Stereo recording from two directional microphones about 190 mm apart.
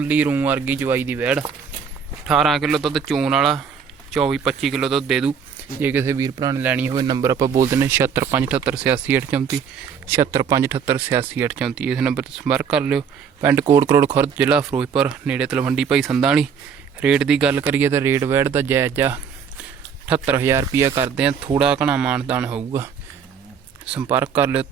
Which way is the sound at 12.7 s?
5° right (ahead or behind).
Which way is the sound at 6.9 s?
20° right (ahead or behind).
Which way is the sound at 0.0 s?
10° right (ahead or behind).